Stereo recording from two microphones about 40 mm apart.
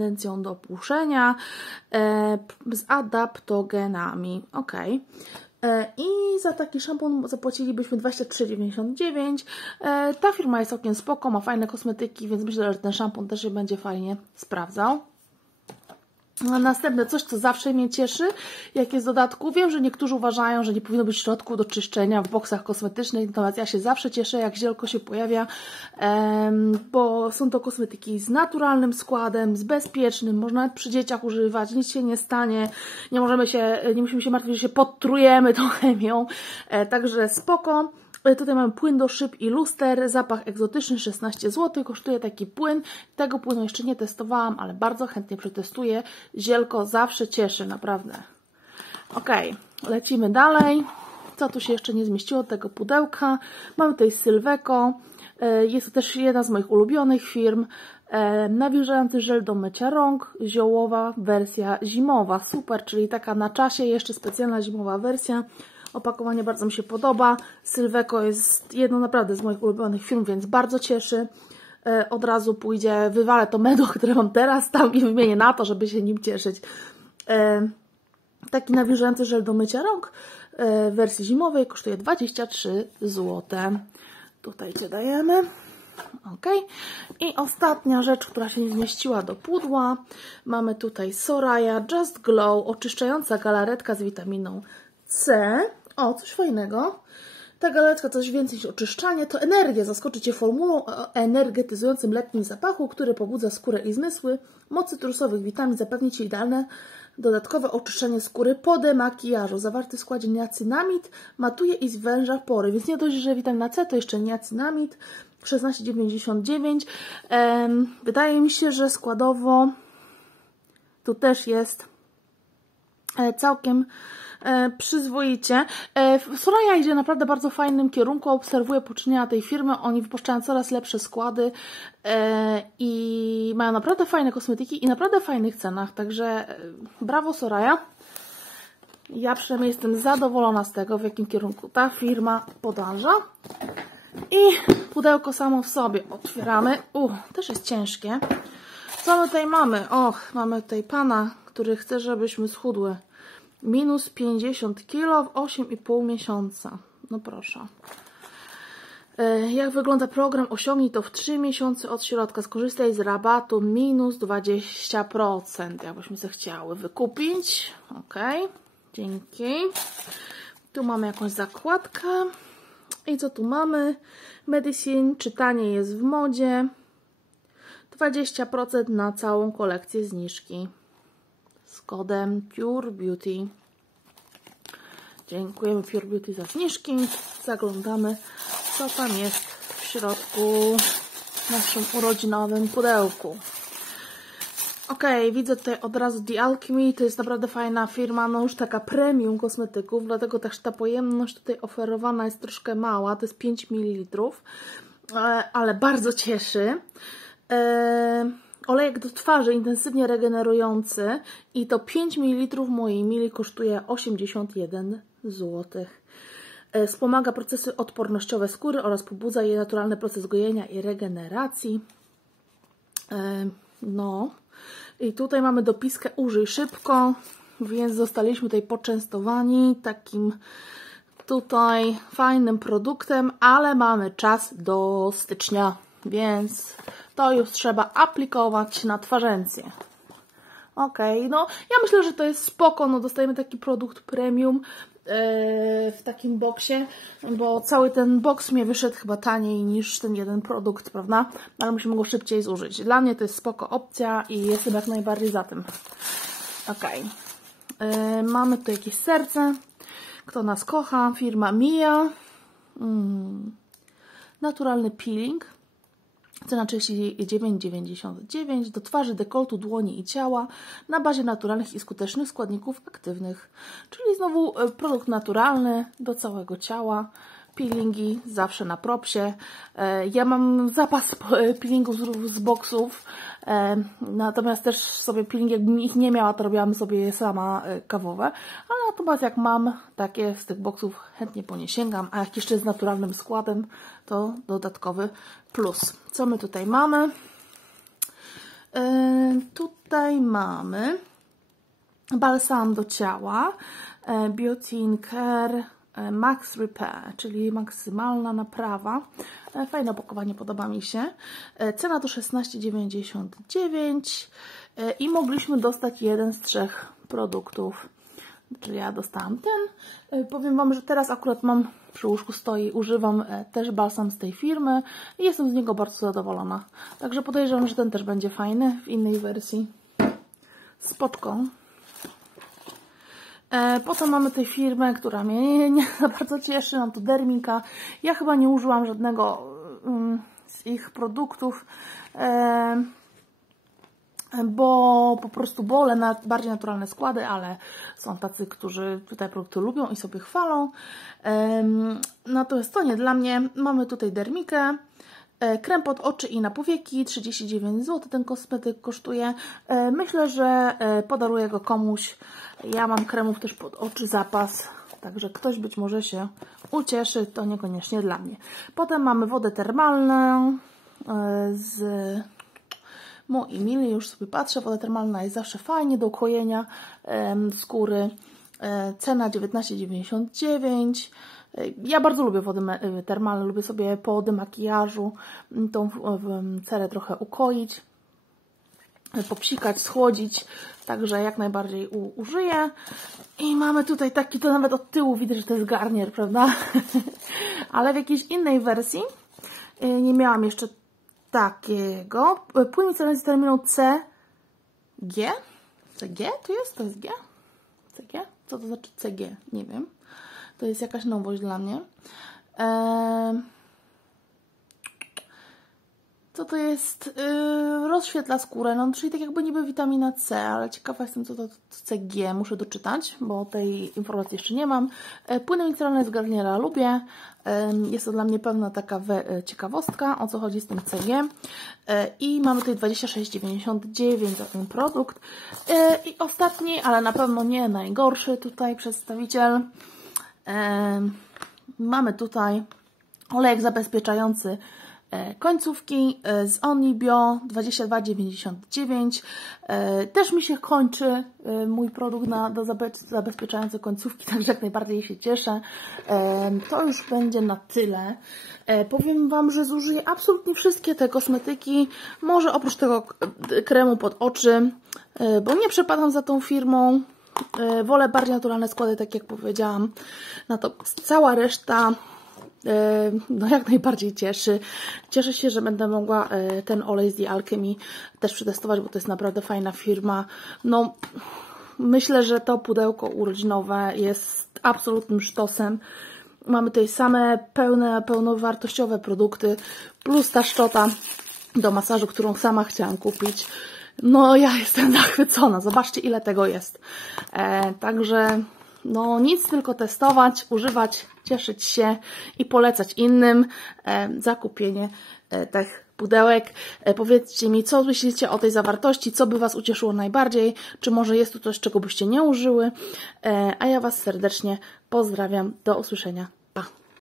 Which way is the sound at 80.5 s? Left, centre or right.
Left.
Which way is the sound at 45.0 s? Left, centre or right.
Right.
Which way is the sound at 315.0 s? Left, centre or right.
Right.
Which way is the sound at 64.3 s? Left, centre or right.
Left.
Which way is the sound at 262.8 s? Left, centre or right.
Centre.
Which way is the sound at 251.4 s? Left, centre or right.
Right.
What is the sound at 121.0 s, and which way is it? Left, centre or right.
A woman's voice, left.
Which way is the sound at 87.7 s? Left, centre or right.
Right.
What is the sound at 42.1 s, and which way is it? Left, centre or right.
Speech, right.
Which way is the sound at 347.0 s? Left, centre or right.
Right.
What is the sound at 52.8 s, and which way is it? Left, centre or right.
Speech, right.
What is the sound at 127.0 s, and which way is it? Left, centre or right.
Speech, right.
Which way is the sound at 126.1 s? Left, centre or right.
Right.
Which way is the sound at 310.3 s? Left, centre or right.
Left.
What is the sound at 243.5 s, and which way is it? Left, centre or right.
Speech, right.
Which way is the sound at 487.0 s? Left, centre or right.
Left.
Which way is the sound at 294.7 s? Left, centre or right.
Right.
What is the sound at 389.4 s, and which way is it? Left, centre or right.
A woman's voice, right.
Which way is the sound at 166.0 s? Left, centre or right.
Right.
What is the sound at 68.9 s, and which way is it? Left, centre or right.
Speech, left.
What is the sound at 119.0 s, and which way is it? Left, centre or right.
Speech, left.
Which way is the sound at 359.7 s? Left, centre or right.
Right.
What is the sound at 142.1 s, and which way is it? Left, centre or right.
A woman's voice, right.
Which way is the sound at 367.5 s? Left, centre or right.
Right.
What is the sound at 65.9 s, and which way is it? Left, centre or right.
Speech, left.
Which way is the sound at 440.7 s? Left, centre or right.
Centre.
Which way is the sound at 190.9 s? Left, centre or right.
Centre.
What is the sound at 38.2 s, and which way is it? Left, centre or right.
Speech, left.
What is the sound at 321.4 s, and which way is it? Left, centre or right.
Speech, right.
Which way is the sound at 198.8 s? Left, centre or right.
Left.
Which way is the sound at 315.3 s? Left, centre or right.
Right.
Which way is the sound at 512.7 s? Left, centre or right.
Right.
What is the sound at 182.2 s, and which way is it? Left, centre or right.
Speech, centre.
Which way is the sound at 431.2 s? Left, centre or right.
Centre.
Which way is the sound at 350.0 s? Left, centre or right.
Centre.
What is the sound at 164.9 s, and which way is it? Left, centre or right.
A woman's voice, centre.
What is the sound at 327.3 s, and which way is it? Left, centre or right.
A woman's voice, right.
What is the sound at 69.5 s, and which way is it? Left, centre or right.
Speech, left.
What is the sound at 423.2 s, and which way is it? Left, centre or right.
Speech, right.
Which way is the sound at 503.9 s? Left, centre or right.
Right.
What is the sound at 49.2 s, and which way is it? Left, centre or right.
A woman's voice, right.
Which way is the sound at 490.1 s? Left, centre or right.
Centre.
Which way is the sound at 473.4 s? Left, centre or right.
Right.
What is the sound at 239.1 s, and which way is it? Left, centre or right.
Speech, right.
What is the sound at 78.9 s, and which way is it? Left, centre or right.
Speech, left.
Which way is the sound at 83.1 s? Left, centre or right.
Right.